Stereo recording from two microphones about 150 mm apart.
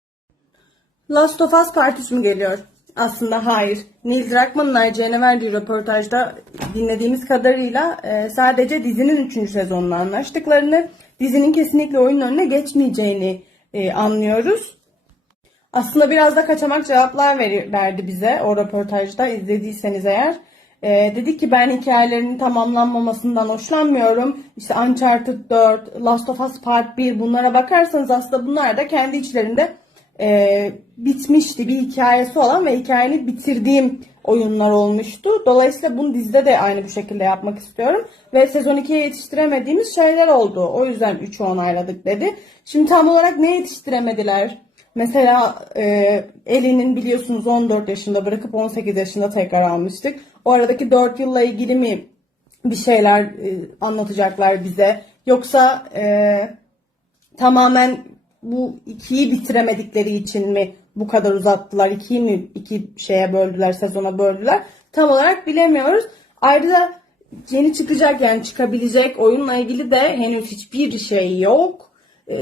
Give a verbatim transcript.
Last of Us Part üç mü geliyor? Aslında hayır. Neil Druckmann'ın I G N'e verdiği röportajda dinlediğimiz kadarıyla e, sadece dizinin üçüncü sezonuna anlaştıklarını, dizinin kesinlikle oyunun önüne geçmeyeceğini e, anlıyoruz. Aslında biraz da kaçamak cevaplar ver, verdi bize o röportajda, izlediyseniz eğer. E, dedi ki ben hikayelerinin tamamlanmamasından hoşlanmıyorum. İşte Uncharted dört, Last of Us Part bir, bunlara bakarsanız aslında bunlar da kendi içlerinde e, bitmişti. Bir hikayesi olan ve hikayeni bitirdiğim oyunlar olmuştu. Dolayısıyla bunu dizide de aynı bu şekilde yapmak istiyorum. Ve sezon ikiye yetiştiremediğimiz şeyler oldu. O yüzden üçü onayladık dedi. Şimdi tam olarak ne yetiştiremediler? Mesela e, Ellie'nin biliyorsunuz on dört yaşında bırakıp on sekiz yaşında tekrar almıştık. O aradaki dört yılla ilgili mi bir şeyler e, anlatacaklar bize? Yoksa e, tamamen bu ikiyi bitiremedikleri için mi bu kadar uzattılar? İkiyi mi iki şeye böldüler, sezona böldüler? Tam olarak bilemiyoruz. Ayrıca yeni çıkacak, yani çıkabilecek oyunla ilgili de henüz hiçbir şey yok.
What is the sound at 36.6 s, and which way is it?
Speech, 20° left (ahead or behind).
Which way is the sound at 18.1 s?
25° left (ahead or behind).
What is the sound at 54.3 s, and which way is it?
A woman's voice, 25° left (ahead or behind).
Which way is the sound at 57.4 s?
25° left (ahead or behind).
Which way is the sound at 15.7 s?
25° left (ahead or behind).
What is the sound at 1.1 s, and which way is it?
A woman's voice, 25° left (ahead or behind).